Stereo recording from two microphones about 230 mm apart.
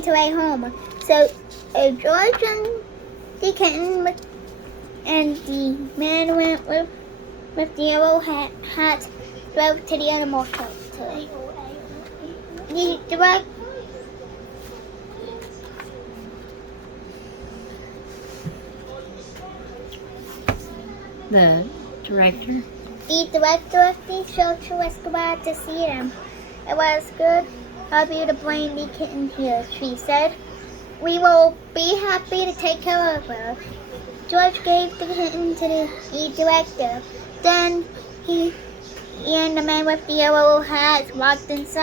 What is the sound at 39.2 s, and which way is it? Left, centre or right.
Child singing, centre.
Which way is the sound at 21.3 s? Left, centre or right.
Left.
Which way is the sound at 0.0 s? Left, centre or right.
Centre.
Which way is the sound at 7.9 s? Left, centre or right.
Centre.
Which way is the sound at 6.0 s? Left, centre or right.
Centre.